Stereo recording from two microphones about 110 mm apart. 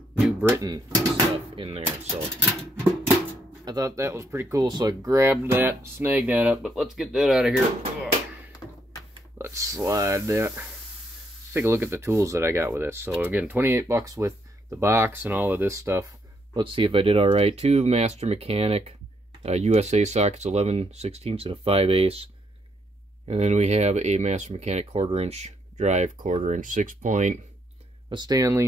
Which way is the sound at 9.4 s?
30° right (ahead or behind).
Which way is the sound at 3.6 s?
35° right (ahead or behind).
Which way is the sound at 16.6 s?
50° right (ahead or behind).